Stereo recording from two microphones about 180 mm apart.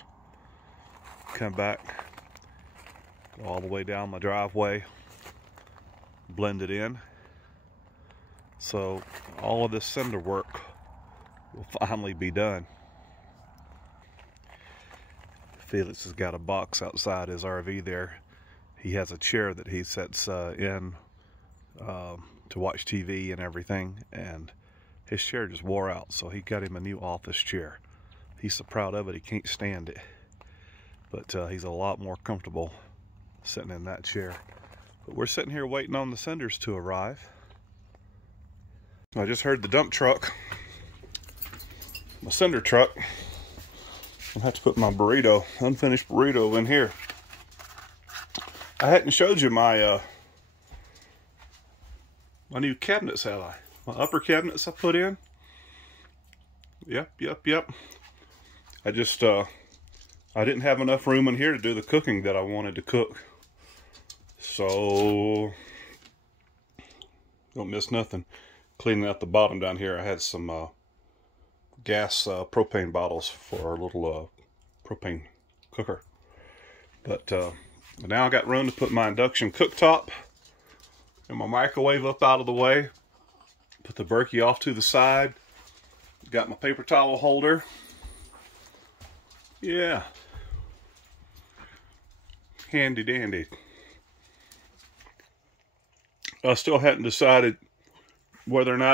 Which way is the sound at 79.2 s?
5° left (ahead or behind).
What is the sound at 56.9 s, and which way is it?
Speech, 5° left (ahead or behind).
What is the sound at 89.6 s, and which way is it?
Speech, 10° left (ahead or behind).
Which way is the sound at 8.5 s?
5° left (ahead or behind).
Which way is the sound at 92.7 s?
10° left (ahead or behind).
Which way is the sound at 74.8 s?
5° left (ahead or behind).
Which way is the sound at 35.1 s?
10° left (ahead or behind).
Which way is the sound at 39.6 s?
15° left (ahead or behind).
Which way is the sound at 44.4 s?
30° left (ahead or behind).